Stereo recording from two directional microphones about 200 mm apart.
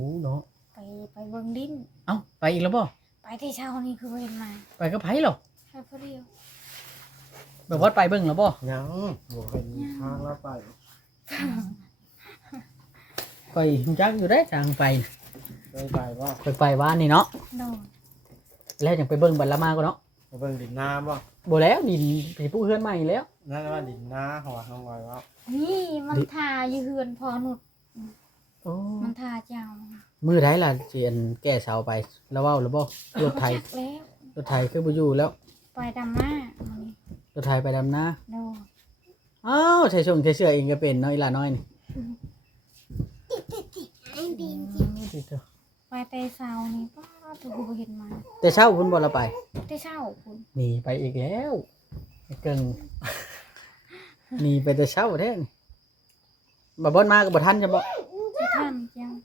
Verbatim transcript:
เนาะไปไปเบิ่งดินเอ้าไปอีกแล้วบ่ไปที่เช้านี่คือเห็นมาไปกับไผหรอไปผู้เดียวแบบว่าไปเบิ่งแล้วบ่ยังบ่เห็นทางแล้วไปไปจักอยู่ได้ทางไปไปไปบ่ไปไปบ้านนี่เนาะแล้วจังไปเบิ่งบัดละมาก็เนาะไปเบิ่งดินนาบ่บ่แล้วดินสิปลูกเฮือนใหม่แล้วนั่นว่าดินนาหัวทางไว้ว่านี่มันทาอยู่เฮือนพอนุดโอ้มันทาเจ้ามื้อใดล่ะสิอันแก้เสาไปแล้วเว้าแล้วบ่รถไถรถไถคือบ่อยู่แล้วไปดำนารถไถไปดำนาโน่อ้าวใส่ส่งใส่เสื้อเองก็เป็นน้อยล่ะน้อยนี่ไปแต่เช้านี่ป้าถูกเห็นมาแต่เช้าคุณบ่ละไปแต่เช้าคุณนี่ไปอีกแล้วเกิงนี่ไปแต่เช้าแท้นี่บ่บ่มาก็บ่ทันจะบ่บ่ทันจัง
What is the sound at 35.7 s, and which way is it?
A child's voice, centre (ahead or behind).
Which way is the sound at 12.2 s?
5° right (ahead or behind).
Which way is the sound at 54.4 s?
20° left (ahead or behind).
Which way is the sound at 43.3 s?
20° right (ahead or behind).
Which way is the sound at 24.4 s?
15° right (ahead or behind).